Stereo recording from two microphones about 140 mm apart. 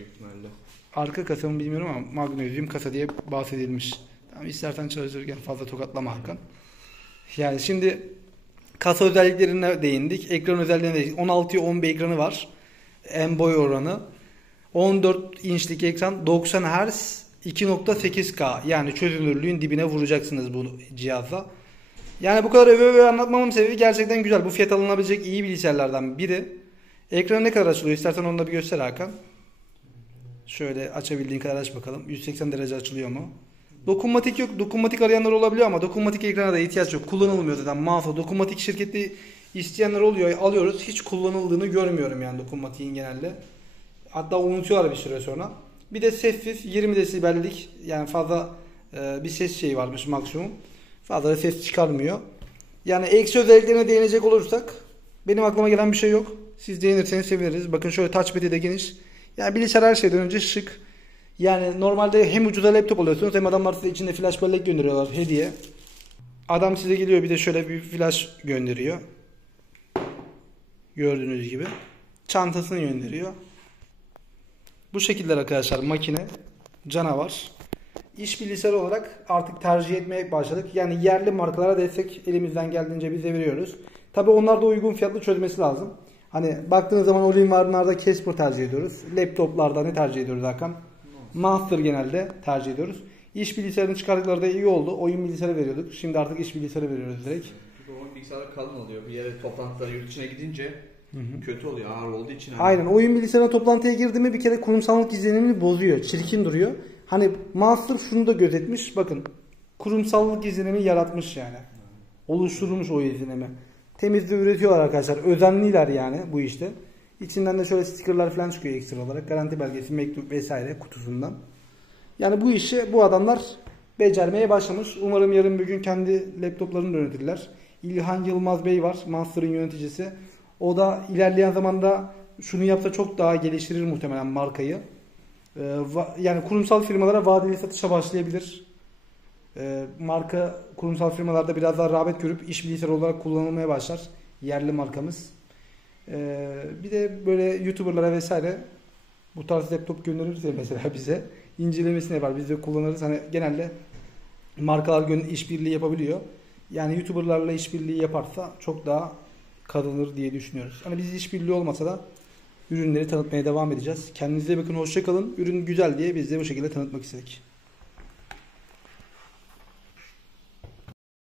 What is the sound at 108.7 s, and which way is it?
Speech, 15° left (ahead or behind).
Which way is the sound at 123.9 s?
5° left (ahead or behind).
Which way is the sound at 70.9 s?
10° left (ahead or behind).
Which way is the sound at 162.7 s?
15° left (ahead or behind).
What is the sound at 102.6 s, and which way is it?
A man's voice, 20° left (ahead or behind).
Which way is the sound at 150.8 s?
Centre (ahead or behind).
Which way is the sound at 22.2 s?
10° left (ahead or behind).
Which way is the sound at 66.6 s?
15° left (ahead or behind).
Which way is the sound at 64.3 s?
50° left (ahead or behind).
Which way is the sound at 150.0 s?
15° right (ahead or behind).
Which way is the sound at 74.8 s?
10° left (ahead or behind).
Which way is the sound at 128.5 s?
Centre (ahead or behind).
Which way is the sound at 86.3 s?
25° left (ahead or behind).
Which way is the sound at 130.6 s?
25° left (ahead or behind).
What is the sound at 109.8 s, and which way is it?
A man's voice, centre (ahead or behind).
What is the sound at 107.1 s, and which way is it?
A man's voice, 30° left (ahead or behind).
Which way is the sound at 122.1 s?
35° left (ahead or behind).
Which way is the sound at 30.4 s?
10° left (ahead or behind).